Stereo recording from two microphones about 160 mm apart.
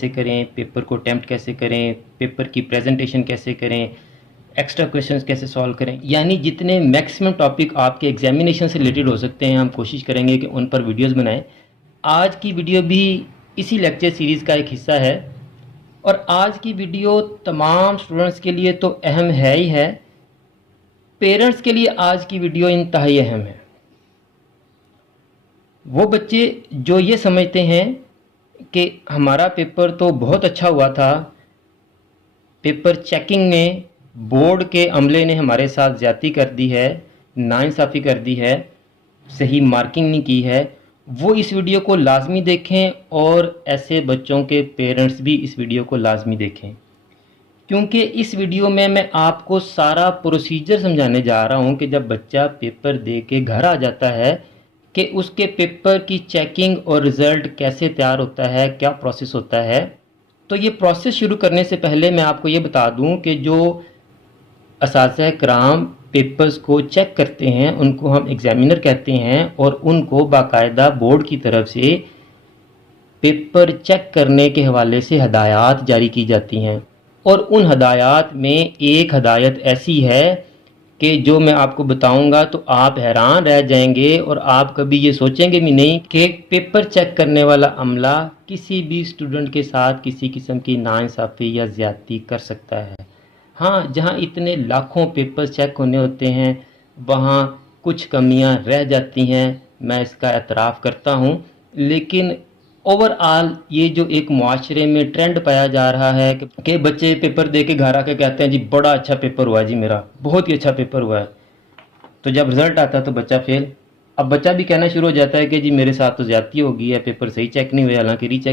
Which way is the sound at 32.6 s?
45° left (ahead or behind).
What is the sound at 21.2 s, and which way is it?
Speech, 40° left (ahead or behind).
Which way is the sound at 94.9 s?
30° left (ahead or behind).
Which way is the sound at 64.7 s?
35° left (ahead or behind).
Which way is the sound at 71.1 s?
40° left (ahead or behind).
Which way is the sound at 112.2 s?
45° left (ahead or behind).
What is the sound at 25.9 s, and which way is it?
Speech, 45° left (ahead or behind).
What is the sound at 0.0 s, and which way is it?
Speech, 50° left (ahead or behind).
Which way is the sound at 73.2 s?
30° left (ahead or behind).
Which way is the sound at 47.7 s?
45° left (ahead or behind).